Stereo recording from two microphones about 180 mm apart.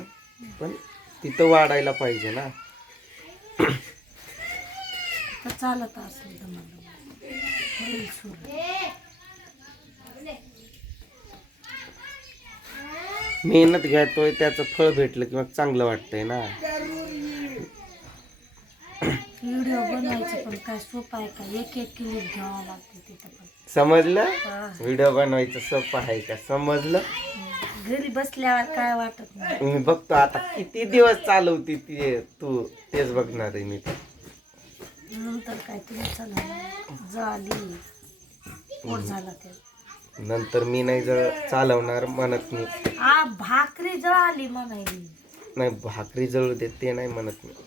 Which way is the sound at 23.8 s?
5° right (ahead or behind).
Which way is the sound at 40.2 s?
Centre (ahead or behind).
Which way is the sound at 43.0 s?
5° left (ahead or behind).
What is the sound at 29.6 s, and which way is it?
Speech, 10° right (ahead or behind).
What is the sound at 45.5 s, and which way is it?
Speech, 5° right (ahead or behind).